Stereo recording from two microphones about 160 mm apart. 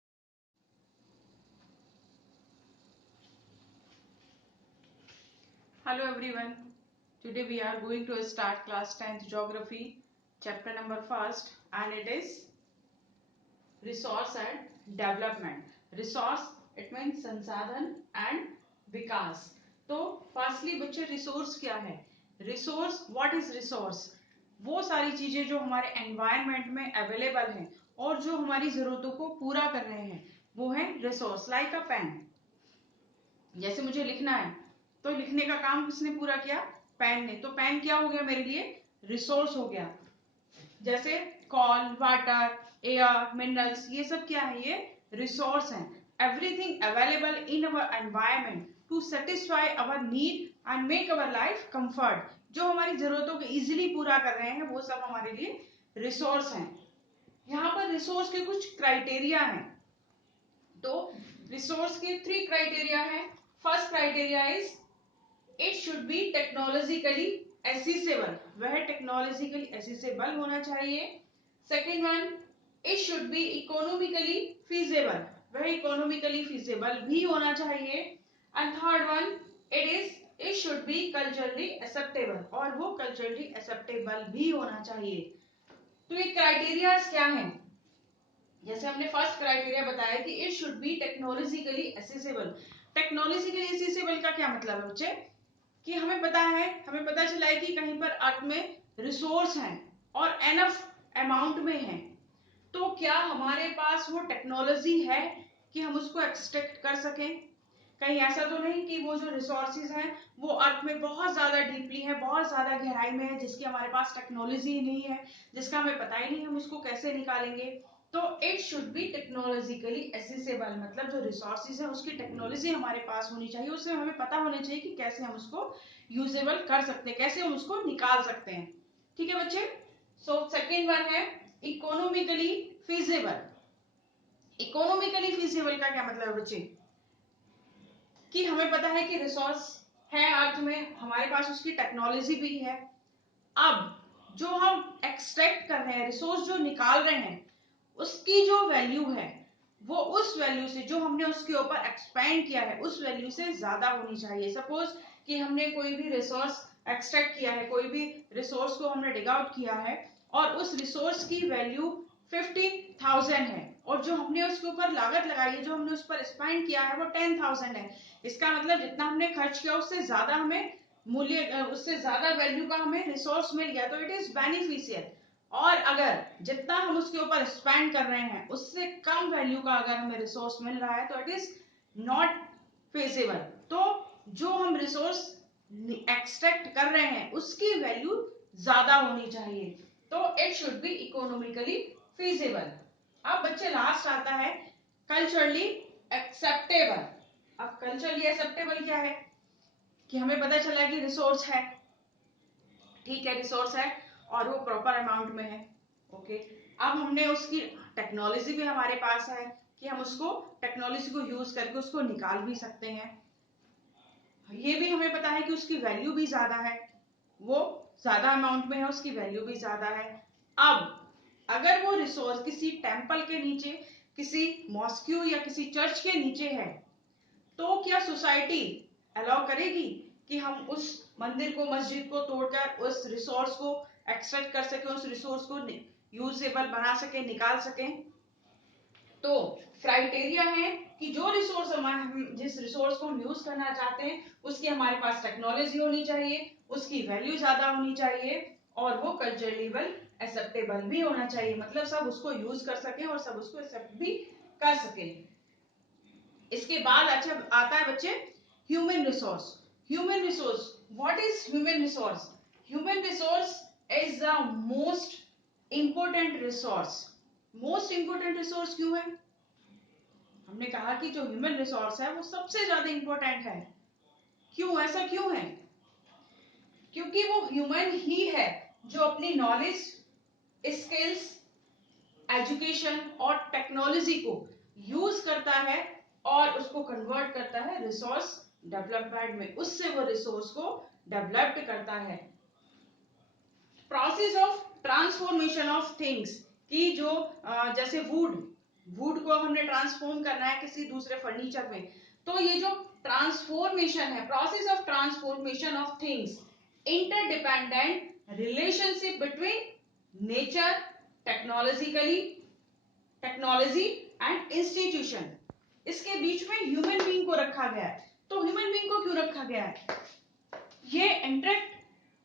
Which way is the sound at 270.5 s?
30° right (ahead or behind).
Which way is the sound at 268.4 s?
25° right (ahead or behind).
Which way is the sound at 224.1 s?
20° right (ahead or behind).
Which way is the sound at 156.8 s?
20° right (ahead or behind).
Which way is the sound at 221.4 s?
30° right (ahead or behind).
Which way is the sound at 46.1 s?
25° right (ahead or behind).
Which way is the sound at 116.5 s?
25° right (ahead or behind).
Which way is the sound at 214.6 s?
20° right (ahead or behind).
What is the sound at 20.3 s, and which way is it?
A woman's voice, 25° right (ahead or behind).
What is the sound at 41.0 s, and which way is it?
A woman's voice, 30° right (ahead or behind).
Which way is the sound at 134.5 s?
25° right (ahead or behind).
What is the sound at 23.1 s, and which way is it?
A woman's voice, 15° right (ahead or behind).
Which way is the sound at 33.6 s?
25° right (ahead or behind).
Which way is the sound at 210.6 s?
20° right (ahead or behind).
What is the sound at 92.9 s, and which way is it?
A woman's voice, 20° right (ahead or behind).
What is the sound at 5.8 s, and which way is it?
A woman's voice, 15° right (ahead or behind).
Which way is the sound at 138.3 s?
25° right (ahead or behind).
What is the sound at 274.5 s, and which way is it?
Speech, 20° right (ahead or behind).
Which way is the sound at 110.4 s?
25° right (ahead or behind).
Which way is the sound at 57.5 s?
25° right (ahead or behind).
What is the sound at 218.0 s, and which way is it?
A woman's voice, 25° right (ahead or behind).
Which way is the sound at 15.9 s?
20° right (ahead or behind).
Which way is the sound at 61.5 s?
20° right (ahead or behind).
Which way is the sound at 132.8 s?
25° right (ahead or behind).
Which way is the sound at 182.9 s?
20° right (ahead or behind).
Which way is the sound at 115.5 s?
25° right (ahead or behind).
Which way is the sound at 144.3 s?
25° right (ahead or behind).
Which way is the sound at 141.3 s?
25° right (ahead or behind).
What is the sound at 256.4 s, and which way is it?
Speech, 25° right (ahead or behind).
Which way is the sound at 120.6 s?
25° right (ahead or behind).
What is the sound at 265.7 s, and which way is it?
Speech, 25° right (ahead or behind).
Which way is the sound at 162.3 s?
25° right (ahead or behind).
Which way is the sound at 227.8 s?
25° right (ahead or behind).